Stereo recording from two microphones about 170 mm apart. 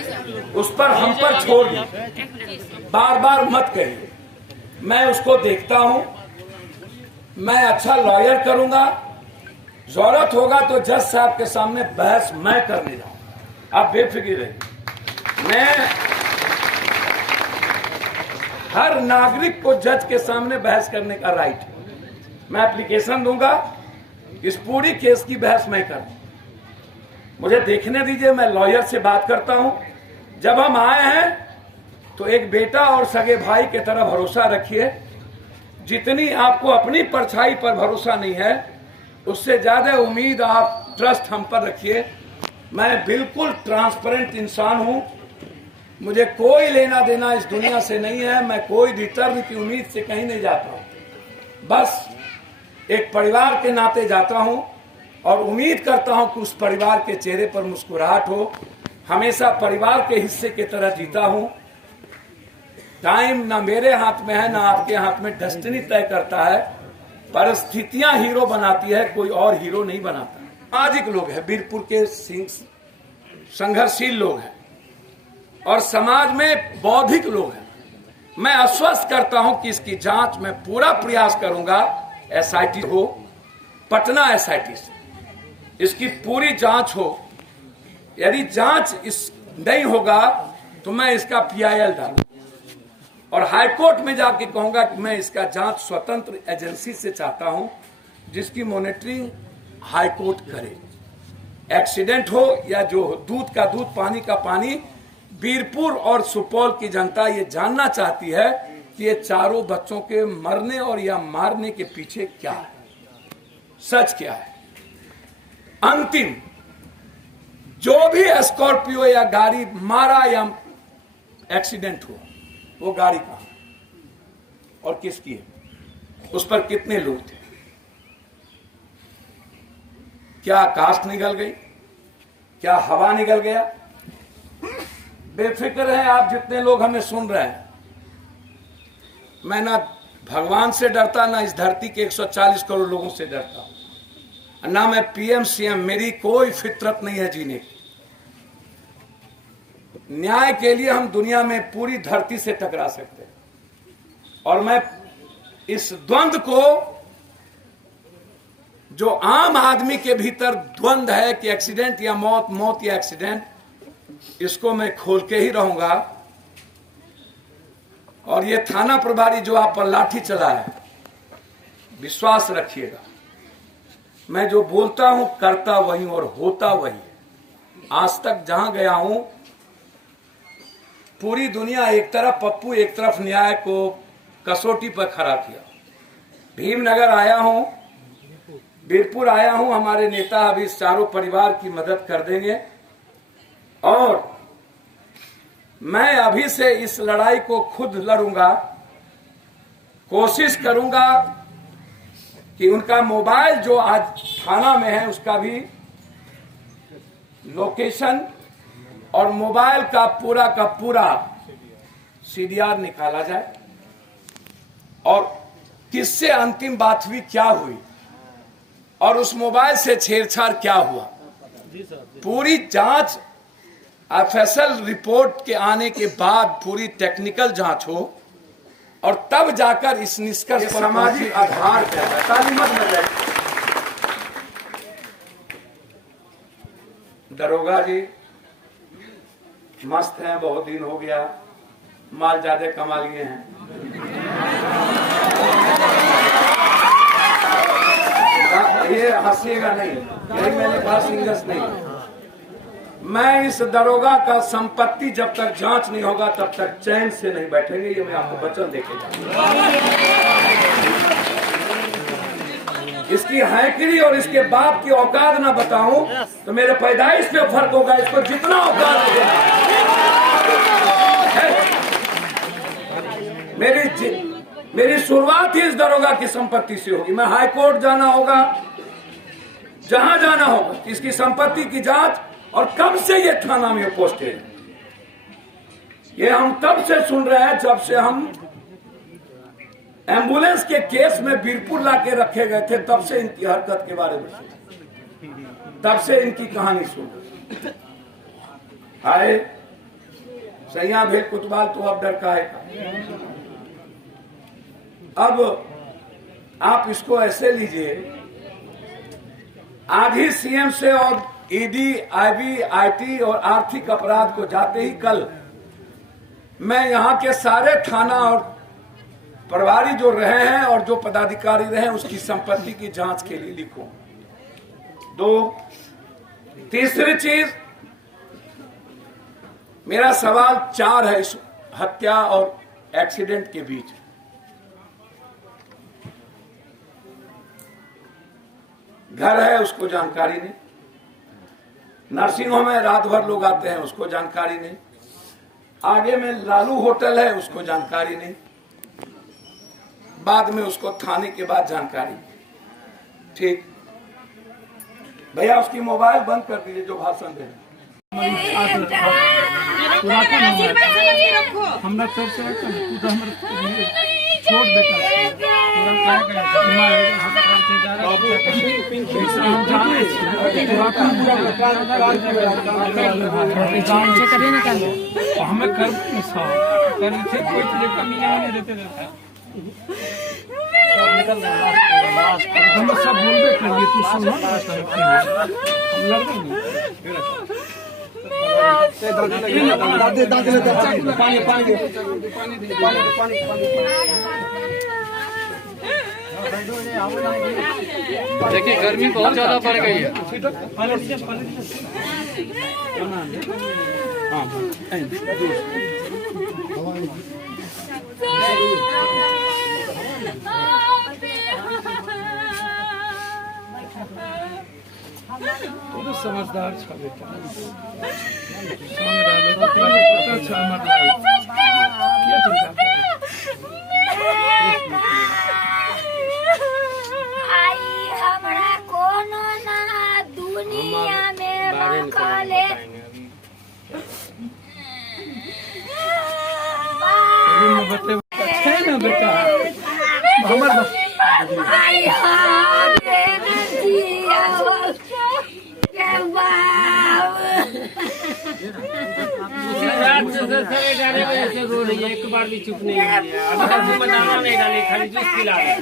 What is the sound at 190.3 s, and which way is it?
Speech, centre (ahead or behind).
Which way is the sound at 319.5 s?
5° right (ahead or behind).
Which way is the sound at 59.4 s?
30° right (ahead or behind).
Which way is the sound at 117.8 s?
Centre (ahead or behind).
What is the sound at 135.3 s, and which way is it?
Speech, 10° right (ahead or behind).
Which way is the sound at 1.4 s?
30° right (ahead or behind).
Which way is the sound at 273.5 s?
15° right (ahead or behind).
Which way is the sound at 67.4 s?
30° right (ahead or behind).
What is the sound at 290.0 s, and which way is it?
Speech, 10° right (ahead or behind).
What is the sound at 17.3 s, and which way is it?
Applause, 50° left (ahead or behind).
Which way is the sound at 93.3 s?
5° right (ahead or behind).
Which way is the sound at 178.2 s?
Centre (ahead or behind).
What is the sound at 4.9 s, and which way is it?
A man's voice, 35° right (ahead or behind).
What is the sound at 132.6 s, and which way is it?
Speech, 10° right (ahead or behind).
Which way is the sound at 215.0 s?
5° right (ahead or behind).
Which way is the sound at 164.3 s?
Centre (ahead or behind).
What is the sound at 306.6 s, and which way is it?
Speech, 20° right (ahead or behind).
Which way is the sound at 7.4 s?
30° right (ahead or behind).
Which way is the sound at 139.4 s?
5° right (ahead or behind).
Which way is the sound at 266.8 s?
15° right (ahead or behind).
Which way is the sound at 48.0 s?
20° right (ahead or behind).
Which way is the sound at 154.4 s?
5° right (ahead or behind).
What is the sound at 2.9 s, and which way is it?
A man's voice, 35° right (ahead or behind).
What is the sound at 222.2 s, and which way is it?
A man's voice, 10° right (ahead or behind).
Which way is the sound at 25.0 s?
20° left (ahead or behind).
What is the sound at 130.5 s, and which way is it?
Speech, 5° right (ahead or behind).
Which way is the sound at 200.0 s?
Centre (ahead or behind).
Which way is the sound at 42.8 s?
25° right (ahead or behind).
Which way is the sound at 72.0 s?
20° right (ahead or behind).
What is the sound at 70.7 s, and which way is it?
A man's voice, 10° right (ahead or behind).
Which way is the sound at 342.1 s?
5° right (ahead or behind).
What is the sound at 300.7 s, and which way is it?
Speech, 20° right (ahead or behind).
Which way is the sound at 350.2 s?
Centre (ahead or behind).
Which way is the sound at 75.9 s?
10° right (ahead or behind).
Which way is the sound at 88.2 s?
Centre (ahead or behind).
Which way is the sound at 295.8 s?
20° right (ahead or behind).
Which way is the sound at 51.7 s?
30° right (ahead or behind).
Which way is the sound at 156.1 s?
Centre (ahead or behind).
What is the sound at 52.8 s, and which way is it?
Speech, 20° right (ahead or behind).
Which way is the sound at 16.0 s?
90° left.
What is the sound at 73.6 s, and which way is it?
Speech, 5° left (ahead or behind).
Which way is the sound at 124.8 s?
10° right (ahead or behind).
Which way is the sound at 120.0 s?
5° right (ahead or behind).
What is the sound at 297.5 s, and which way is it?
Speech, 40° left (ahead or behind).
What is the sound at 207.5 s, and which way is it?
Speech, 5° right (ahead or behind).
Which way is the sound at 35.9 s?
10° left (ahead or behind).